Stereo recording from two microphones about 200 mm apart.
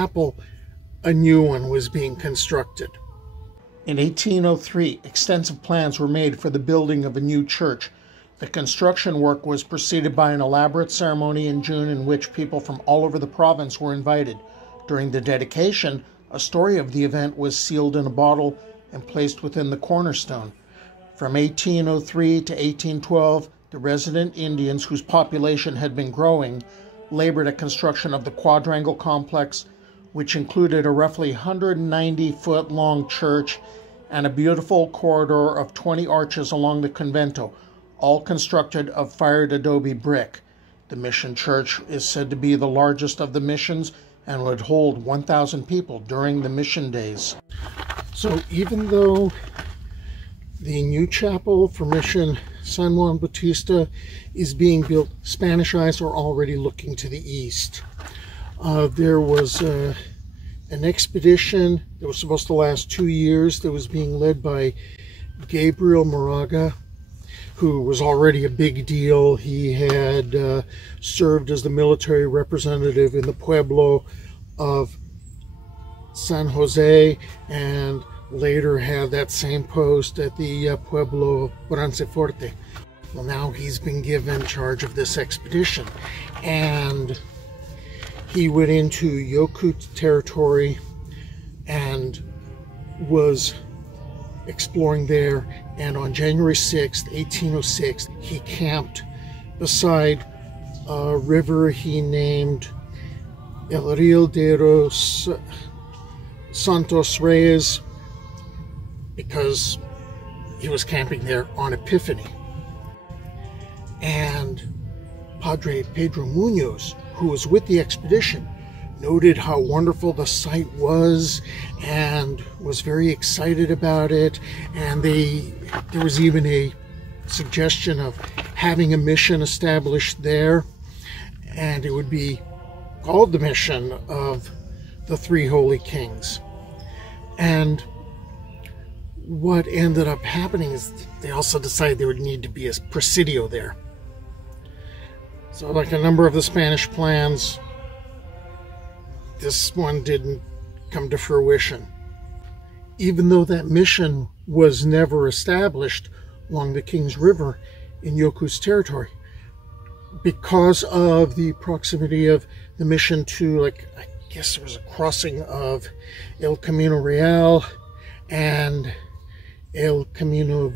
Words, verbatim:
chapel, a new one was being constructed. In eighteen oh three, extensive plans were made for the building of a new church. The construction work was preceded by an elaborate ceremony in June in which people from all over the province were invited. During the dedication, a story of the event was sealed in a bottle and placed within the cornerstone. From eighteen oh three to eighteen twelve, the resident Indians, whose population had been growing, labored at construction of the quadrangle complex, which included a roughly one hundred ninety foot long church and a beautiful corridor of twenty arches along the convento, all constructed of fired adobe brick. The mission church is said to be the largest of the missions and would hold one thousand people during the mission days. So even though the new chapel for Mission San Juan Bautista is being built, Spanish eyes are already looking to the east. Uh, there was uh, an expedition that was supposed to last two years that was being led by Gabriel Moraga, who was already a big deal. He had uh, served as the military representative in the pueblo of San Jose, and later had that same post at the uh, pueblo Branciforte. Well, now he's been given charge of this expedition, and he went into Yokut territory and was exploring there, and on January sixth, eighteen oh six, he camped beside a river he named El Rio de los Santos Reyes, because he was camping there on Epiphany. And Padre Pedro Munoz, who was with the expedition, noted how wonderful the site was and was very excited about it. And they, there was even a suggestion of having a mission established there, and it would be called the Mission of the Three Holy Kings. And what ended up happening is they also decided there would need to be a presidio there. So like a number of the Spanish plans, this one didn't come to fruition. Even though that mission was never established along the Kings River in Yokut's territory, because of the proximity of the mission to, like, I guess there was a crossing of El Camino Real and El Camino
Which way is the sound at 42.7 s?
35° right (ahead or behind).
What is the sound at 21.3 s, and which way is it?
Speech, 35° right (ahead or behind).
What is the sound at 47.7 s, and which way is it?
Speech, centre (ahead or behind).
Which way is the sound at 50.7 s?
5° right (ahead or behind).